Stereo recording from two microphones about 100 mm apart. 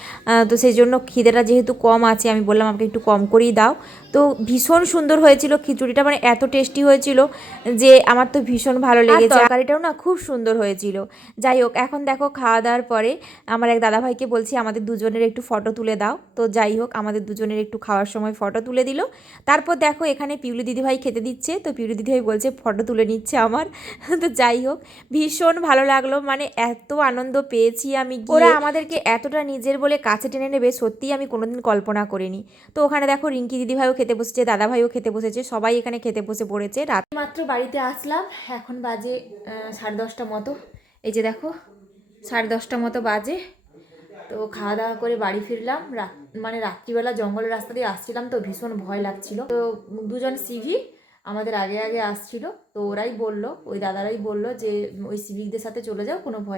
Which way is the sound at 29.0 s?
20° left (ahead or behind).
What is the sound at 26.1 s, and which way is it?
A woman's voice, 10° left (ahead or behind).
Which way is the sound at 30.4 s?
10° left (ahead or behind).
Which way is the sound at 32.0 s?
5° left (ahead or behind).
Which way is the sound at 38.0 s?
30° left (ahead or behind).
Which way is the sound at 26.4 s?
5° right (ahead or behind).